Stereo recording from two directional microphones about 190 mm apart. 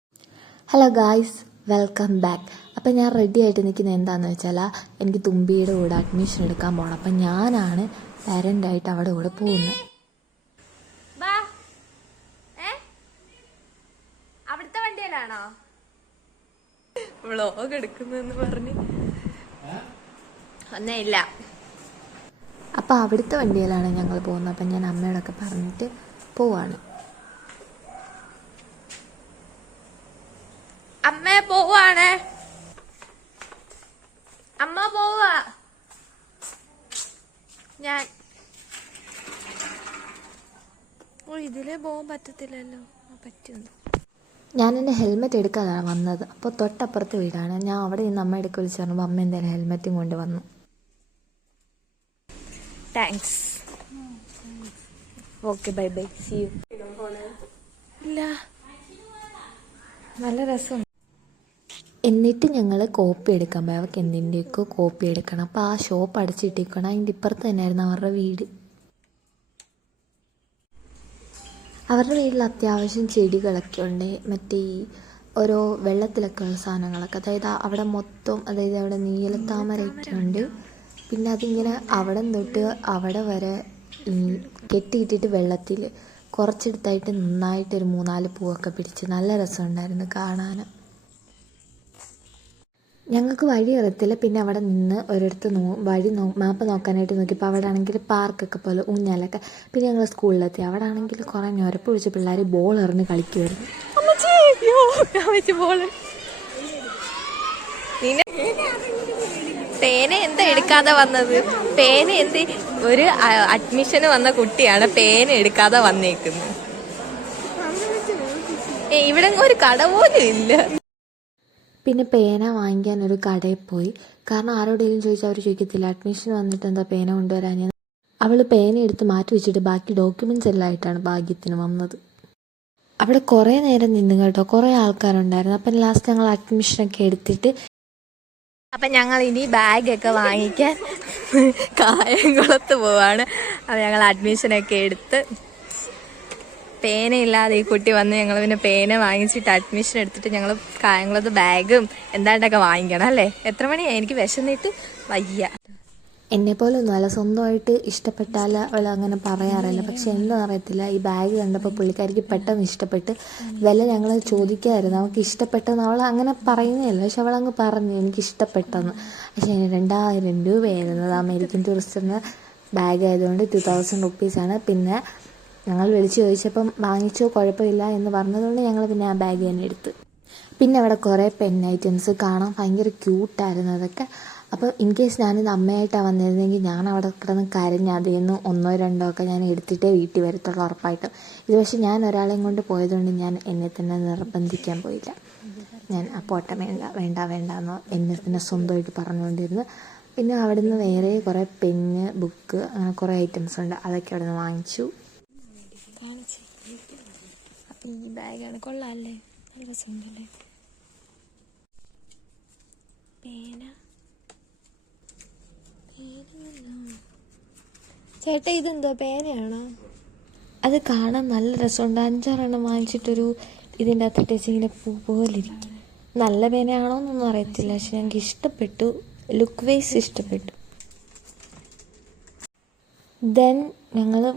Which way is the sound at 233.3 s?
30° right (ahead or behind).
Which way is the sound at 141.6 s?
20° right (ahead or behind).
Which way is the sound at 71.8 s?
25° right (ahead or behind).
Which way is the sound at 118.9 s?
10° right (ahead or behind).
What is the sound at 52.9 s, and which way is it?
Speech, 10° left (ahead or behind).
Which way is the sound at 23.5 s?
20° right (ahead or behind).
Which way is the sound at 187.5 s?
20° right (ahead or behind).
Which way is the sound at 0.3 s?
25° right (ahead or behind).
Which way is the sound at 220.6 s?
35° right (ahead or behind).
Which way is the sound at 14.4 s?
10° left (ahead or behind).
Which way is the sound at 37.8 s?
5° left (ahead or behind).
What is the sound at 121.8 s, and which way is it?
A woman's voice, 30° right (ahead or behind).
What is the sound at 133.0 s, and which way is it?
A woman's voice, 35° right (ahead or behind).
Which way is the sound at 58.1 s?
15° right (ahead or behind).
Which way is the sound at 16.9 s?
Centre (ahead or behind).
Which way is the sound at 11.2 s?
5° left (ahead or behind).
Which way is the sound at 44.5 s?
20° right (ahead or behind).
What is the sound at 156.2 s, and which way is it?
A woman's voice, 30° right (ahead or behind).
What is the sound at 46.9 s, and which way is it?
A woman's voice, 15° right (ahead or behind).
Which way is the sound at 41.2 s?
Centre (ahead or behind).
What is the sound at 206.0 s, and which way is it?
Speech, 25° left (ahead or behind).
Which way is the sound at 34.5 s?
10° left (ahead or behind).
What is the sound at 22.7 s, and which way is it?
A woman's voice, 20° right (ahead or behind).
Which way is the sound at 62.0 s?
35° right (ahead or behind).